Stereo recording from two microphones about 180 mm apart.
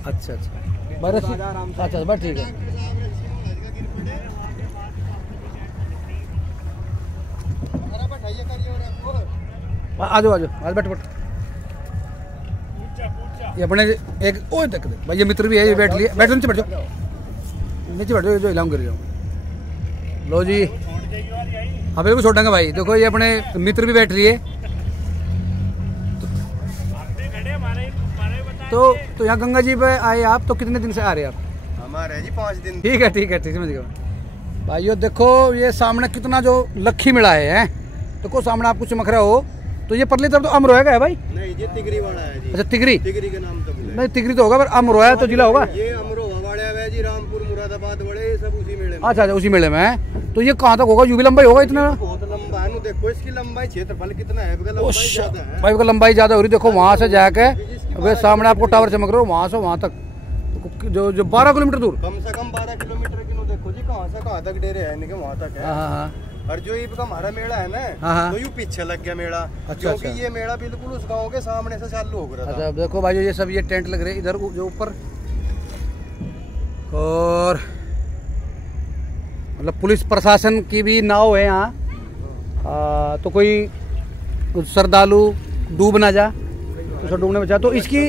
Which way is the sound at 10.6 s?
Centre (ahead or behind).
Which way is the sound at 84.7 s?
25° right (ahead or behind).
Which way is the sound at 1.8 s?
30° left (ahead or behind).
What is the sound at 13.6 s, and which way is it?
A man's voice, 15° right (ahead or behind).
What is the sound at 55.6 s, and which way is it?
A man's voice, 20° right (ahead or behind).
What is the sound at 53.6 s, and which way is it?
Speech, 60° left (ahead or behind).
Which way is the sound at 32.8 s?
20° right (ahead or behind).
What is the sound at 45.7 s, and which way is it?
Chop, 60° left (ahead or behind).